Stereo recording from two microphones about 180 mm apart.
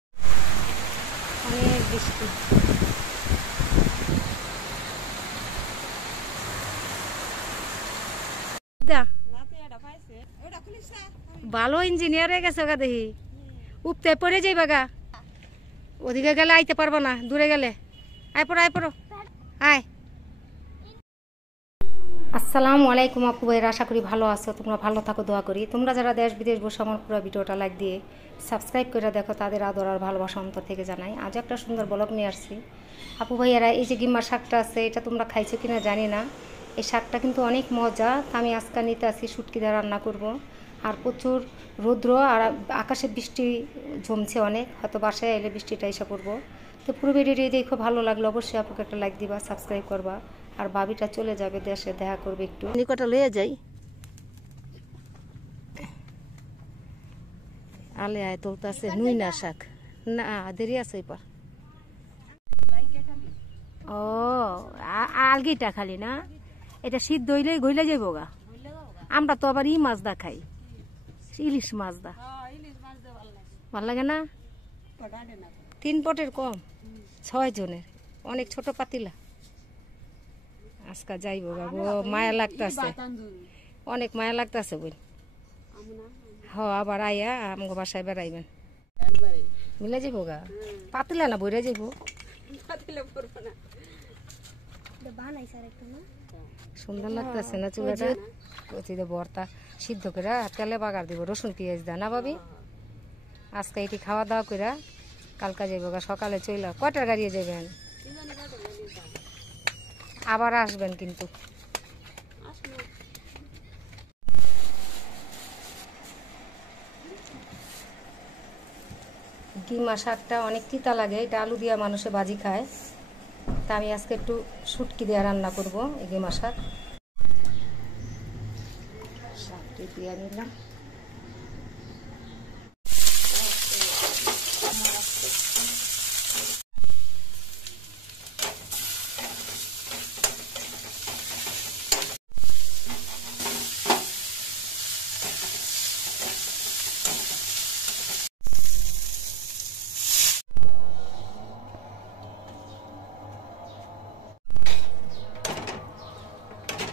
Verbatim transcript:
অনেক বৃষ্টি। ভালো ইঞ্জিনিয়ার হয়ে গেছে গা, দেখি উপতে পড়ে যাইবা গা, ওদিকে গেলে আইতে পারবো না, দূরে গেলে। আয় পড়ো আয় পড়ো আয়। আসসালামু আলাইকুম আপু ভাইয়ের, আশা করি ভালো আছো, তোমরা ভালো থাকো দোয়া করি। তোমরা যারা দেশ বিদেশ বসে আমার পুরো ভিডিওটা লাইক দিয়ে সাবস্ক্রাইব করে দেখো, তাদের আদর আর ভালোবাসা অন্তর থেকে জানাই। আজ একটা সুন্দর ব্লগ নিয়ে আসছি আপু ভাইয়ারা। এই যে গিম্মার শাকটা আছে, এটা তোমরা খাইছো কিনা জানি না। এই শাকটা কিন্তু অনেক মজা। আমি আজকে নিতে আসি শুটকি দিয়ে রান্না করব। আর প্রচুর রৌদ্র আর আকাশে বৃষ্টি জমছে অনেক, হয়তো বাসায় এলে বৃষ্টিটা এসে পড়বো। তো পুরো ভিডিওটি দেখো, ভালো লাগলো অবশ্যই আপুকে একটা লাইক দিবা, সাবস্ক্রাইব করবা। আর ভাবিটা চলে যাবে দেশে, দেখা করবে একটু, নিকটা লয়ে যাই। আলে আয় তোলতে আছে নুই না শাক, না দেরি আছে এবার। ও আলগিটা খালি না, এটা সিদ্ধ হইলে গইলে যাইব গা। আমরা তো আবার ই মাছ দা খাই, ইলিশ মাছ দা ভাল লাগে না। তিন পটের কম, ছয় জনের, অনেক ছোট পাতিলা। আজকা যাইব বাবু, মায়া লাগতেছে, অনেক মায়া লাগতেছে বই। হ আবার আইয়া আমগো বাসায় বেড়াইবেন, মিলে যাইব গা। পাতিলা না বইরা যাইব, সুন্দর লাগতেছে না চুলাটা। কচিতে ভর্তা সিদ্ধ করে তেলে বাগার দিব, রসুন পেঁয়াজ দা না ভাবি। আজকে এটি খাওয়া দাওয়া করে কালকা যাইব গা, সকালে চইলা। কয়টার গাড়িয়ে যাবেন? আবার আসবেন কিন্তু। গিমা শাকটা অনেক তিতা লাগে, এটা আলু দিয়া মানুষে ভাজি খায়। তা আমি আজকে একটু শুটকি দিয়ে রান্না করব এই গিমা শাক। শাকটি দিয়ে নিলাম।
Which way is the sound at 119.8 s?
Centre (ahead or behind).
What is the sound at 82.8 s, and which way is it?
A woman's voice, 20° left (ahead or behind).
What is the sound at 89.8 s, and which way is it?
Speech, centre (ahead or behind).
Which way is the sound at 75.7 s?
Centre (ahead or behind).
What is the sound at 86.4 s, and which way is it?
Speech, 5° left (ahead or behind).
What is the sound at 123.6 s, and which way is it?
A woman's voice, centre (ahead or behind).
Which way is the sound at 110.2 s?
Centre (ahead or behind).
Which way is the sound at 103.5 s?
5° left (ahead or behind).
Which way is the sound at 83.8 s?
Centre (ahead or behind).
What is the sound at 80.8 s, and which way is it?
Speech, centre (ahead or behind).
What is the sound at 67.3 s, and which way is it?
A woman's voice, 10° left (ahead or behind).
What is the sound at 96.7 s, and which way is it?
Speech, 5° left (ahead or behind).